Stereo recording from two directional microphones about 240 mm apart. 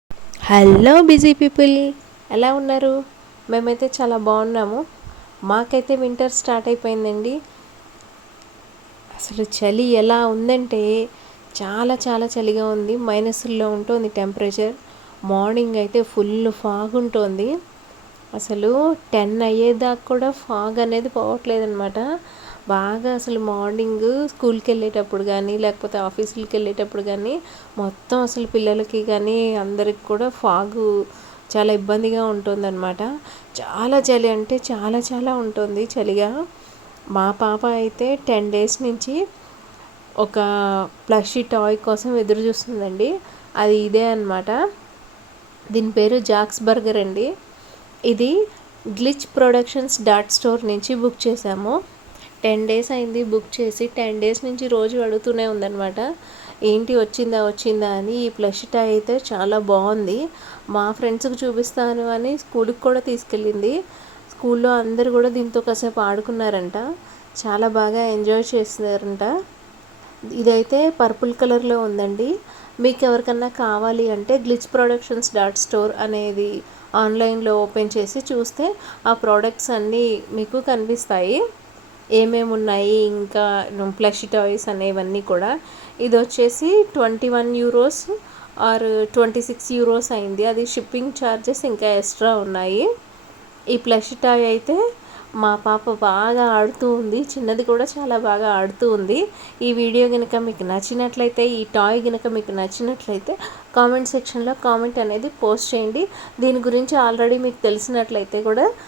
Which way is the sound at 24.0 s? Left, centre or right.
Centre.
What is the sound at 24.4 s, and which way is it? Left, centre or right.
Speech, right.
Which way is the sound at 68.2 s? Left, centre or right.
Centre.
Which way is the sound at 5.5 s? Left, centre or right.
Right.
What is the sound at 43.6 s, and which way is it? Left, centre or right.
A woman's voice, right.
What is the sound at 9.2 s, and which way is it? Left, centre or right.
Speech, right.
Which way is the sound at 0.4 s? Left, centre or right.
Right.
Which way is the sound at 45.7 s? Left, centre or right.
Right.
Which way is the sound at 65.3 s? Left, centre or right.
Right.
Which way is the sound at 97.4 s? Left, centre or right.
Centre.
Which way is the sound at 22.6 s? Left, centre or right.
Right.